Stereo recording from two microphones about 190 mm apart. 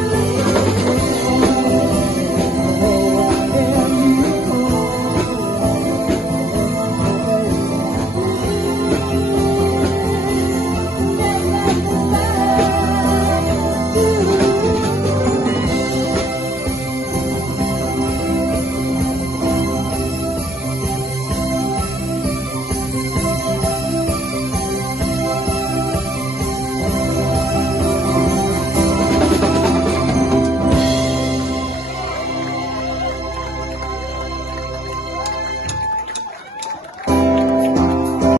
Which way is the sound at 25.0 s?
Centre (ahead or behind).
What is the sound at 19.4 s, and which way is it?
Music, 15° right (ahead or behind).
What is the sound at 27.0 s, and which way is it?
Music, 15° right (ahead or behind).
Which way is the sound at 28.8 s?
Centre (ahead or behind).